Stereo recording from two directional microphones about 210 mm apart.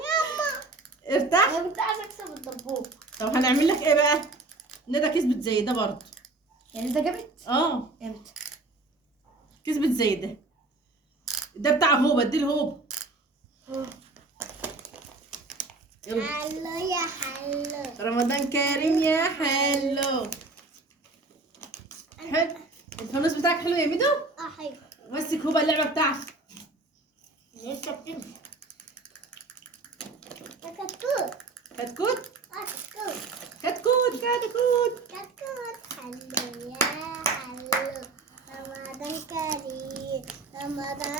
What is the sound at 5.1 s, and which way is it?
Speech, 20° left (ahead or behind).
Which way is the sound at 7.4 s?
20° left (ahead or behind).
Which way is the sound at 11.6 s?
15° left (ahead or behind).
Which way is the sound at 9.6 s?
20° left (ahead or behind).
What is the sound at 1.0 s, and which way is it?
Speech, 20° left (ahead or behind).